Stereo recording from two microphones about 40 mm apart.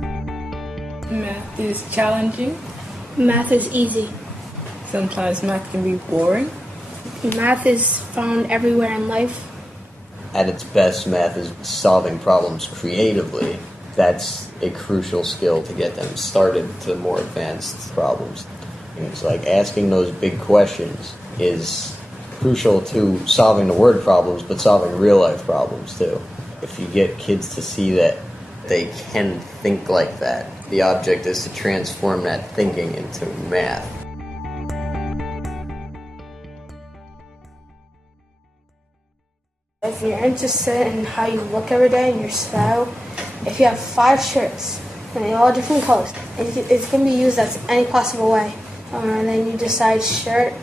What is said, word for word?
Math is challenging. Math is easy. Sometimes math can be boring. Math is found everywhere in life. At its best, math is solving problems creatively. That's a crucial skill to get them started to more advanced problems. It's like asking those big questions is crucial to solving the word problems, but solving real-life problems, too. If you get kids to see that they can think like that, the object is to transform that thinking into math. If you're interested in how you look every day and your style, if you have five shirts and they all have different colors, it can be used as any possible way. Uh, and then you decide shirt,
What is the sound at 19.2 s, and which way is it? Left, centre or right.
Speech, centre.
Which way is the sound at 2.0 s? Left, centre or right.
Right.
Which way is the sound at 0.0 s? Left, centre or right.
Centre.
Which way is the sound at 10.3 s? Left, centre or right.
Centre.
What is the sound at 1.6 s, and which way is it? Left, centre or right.
A woman's voice, right.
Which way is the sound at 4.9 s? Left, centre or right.
Right.